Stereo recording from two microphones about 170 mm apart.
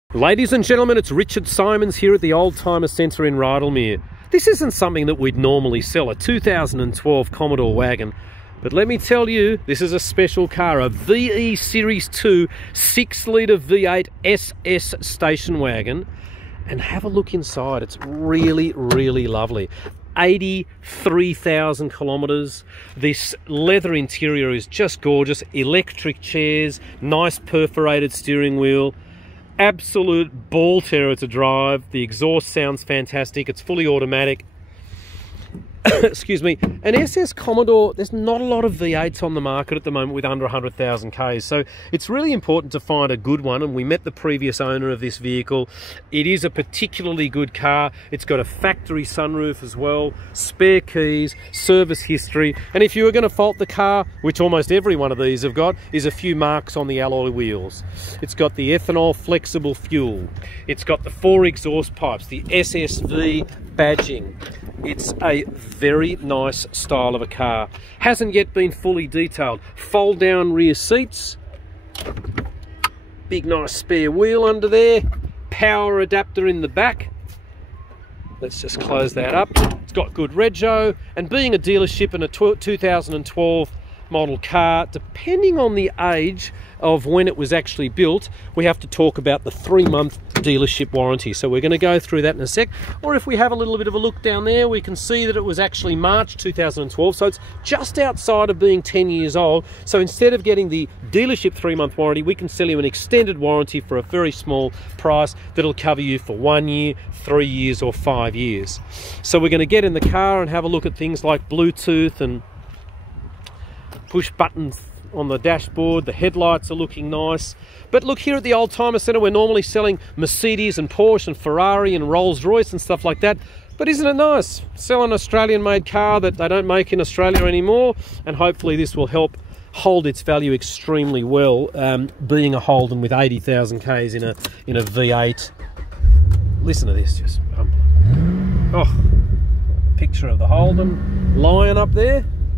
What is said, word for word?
Ladies and gentlemen, it's Richard Simons here at the Oldtimer Centre in Rydalmere. This isn't something that we'd normally sell, a two thousand twelve Commodore wagon. But let me tell you, this is a special car, a V E Series two six litre V eight S S station wagon. And have a look inside, it's really, really lovely. eighty-three thousand kilometres. This leather interior is just gorgeous. Electric chairs, nice perforated steering wheel. Absolute ball terror to drive. The exhaust sounds fantastic. It's fully automatic. Excuse me. An S S Commodore, there's not a lot of V eights on the market at the moment with under one hundred thousand Ks. So it's really important to find a good one. And we met the previous owner of this vehicle. It is a particularly good car. It's got a factory sunroof as well, spare keys, service history. And if you were going to fault the car, which almost every one of these have got, is a few marks on the alloy wheels. It's got the ethanol flexible fuel. It's got the four exhaust pipes, the S S V badging. It's a very nice style of a car. Hasn't yet been fully detailed. Fold down rear seats. Big nice spare wheel under there. Power adapter in the back. Let's just close that up. It's got good rego, and being a dealership and a two thousand twelve model car, depending on the age of when it was actually built, we have to talk about the three month dealership warranty. So we're going to go through that in a sec. Or if we have a little bit of a look down there, we can see that it was actually March two thousand twelve, so it's just outside of being ten years old. So instead of getting the dealership three month warranty, we can sell you an extended warranty for a very small price that'll cover you for one year, three years or five years. So we're going to get in the car and have a look at things like Bluetooth and push buttons on the dashboard. The headlights are looking nice. But look, here at the Oldtimer Centre, we're normally selling Mercedes and Porsche and Ferrari and Rolls-Royce and stuff like that. But isn't it nice? Sell an Australian-made car that they don't make in Australia anymore, and hopefully this will help hold its value extremely well, um, being a Holden with eighty thousand Ks in a, in a V eight. Listen to this, just... Um, oh, picture of the Holden Lion up there.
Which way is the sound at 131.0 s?
20° right (ahead or behind).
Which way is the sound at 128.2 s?
10° right (ahead or behind).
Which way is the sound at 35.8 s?
5° left (ahead or behind).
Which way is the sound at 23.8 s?
5° left (ahead or behind).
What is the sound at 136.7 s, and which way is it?
Speech, 20° right (ahead or behind).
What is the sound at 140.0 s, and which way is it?
Speech, 15° right (ahead or behind).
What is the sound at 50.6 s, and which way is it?
Speech, 5° left (ahead or behind).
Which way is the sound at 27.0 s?
Centre (ahead or behind).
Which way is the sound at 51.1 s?
25° left (ahead or behind).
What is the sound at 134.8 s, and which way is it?
Speech, 25° right (ahead or behind).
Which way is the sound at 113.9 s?
5° left (ahead or behind).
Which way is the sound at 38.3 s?
15° left (ahead or behind).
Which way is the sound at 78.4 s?
15° left (ahead or behind).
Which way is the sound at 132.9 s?
35° right (ahead or behind).